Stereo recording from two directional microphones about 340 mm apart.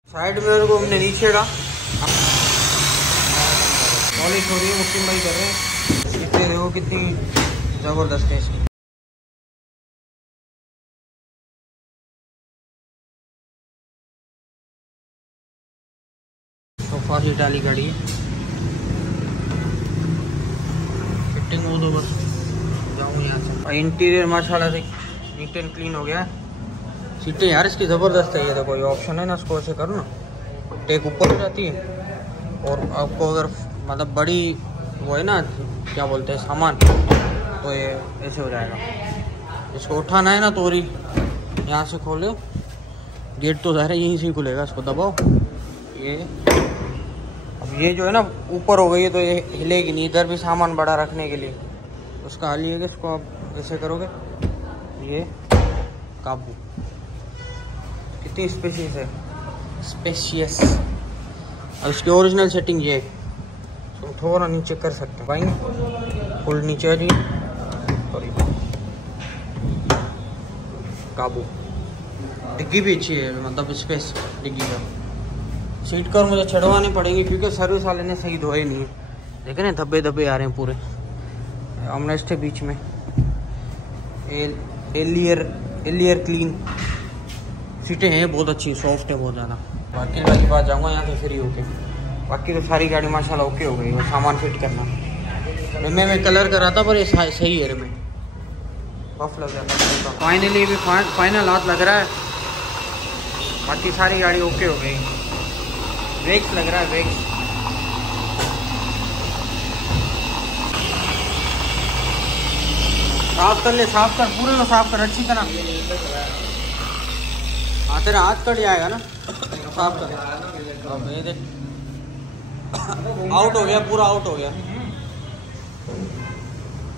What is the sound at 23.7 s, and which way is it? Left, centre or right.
Speech, centre.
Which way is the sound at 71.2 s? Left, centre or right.
Centre.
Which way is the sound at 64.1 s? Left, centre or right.
Centre.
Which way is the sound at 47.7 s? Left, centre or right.
Centre.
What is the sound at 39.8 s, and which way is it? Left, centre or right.
Speech, centre.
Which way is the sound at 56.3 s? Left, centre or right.
Centre.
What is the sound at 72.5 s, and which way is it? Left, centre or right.
A man's voice, centre.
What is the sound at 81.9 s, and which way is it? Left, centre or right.
A man's voice, centre.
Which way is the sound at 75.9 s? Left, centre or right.
Centre.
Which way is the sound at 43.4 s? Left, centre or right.
Centre.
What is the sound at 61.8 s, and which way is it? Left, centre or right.
A man's voice, centre.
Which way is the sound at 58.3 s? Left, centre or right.
Centre.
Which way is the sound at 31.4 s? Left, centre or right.
Centre.